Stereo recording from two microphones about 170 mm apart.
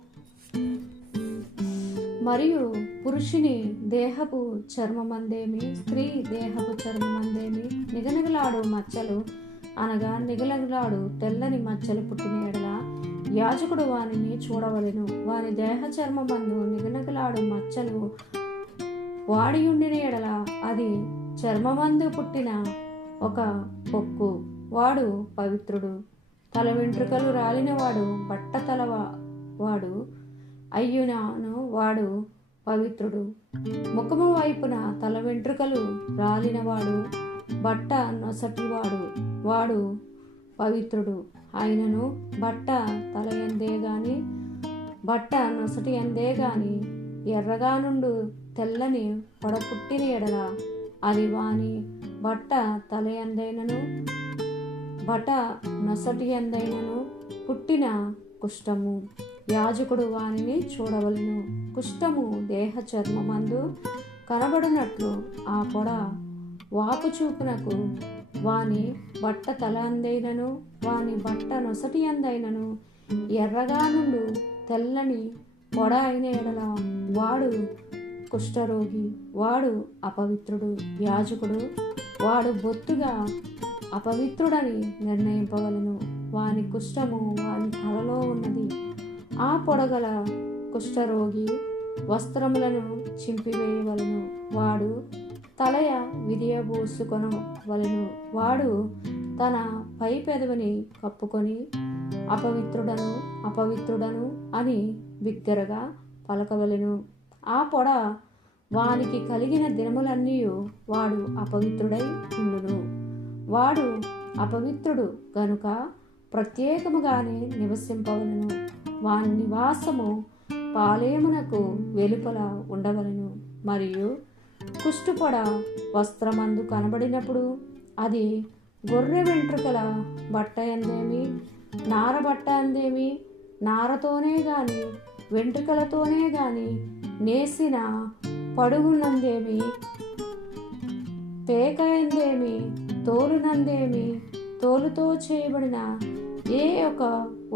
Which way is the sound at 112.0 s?
Centre (ahead or behind).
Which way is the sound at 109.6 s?
25° left (ahead or behind).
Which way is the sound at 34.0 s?
30° left (ahead or behind).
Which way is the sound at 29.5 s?
25° left (ahead or behind).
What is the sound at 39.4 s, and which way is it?
A woman's voice, 30° left (ahead or behind).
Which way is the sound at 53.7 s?
Centre (ahead or behind).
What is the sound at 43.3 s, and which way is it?
Music, centre (ahead or behind).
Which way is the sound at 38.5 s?
Centre (ahead or behind).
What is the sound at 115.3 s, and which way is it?
A woman's voice, 30° left (ahead or behind).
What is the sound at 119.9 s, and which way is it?
Music, centre (ahead or behind).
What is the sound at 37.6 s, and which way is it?
A woman's voice, 25° left (ahead or behind).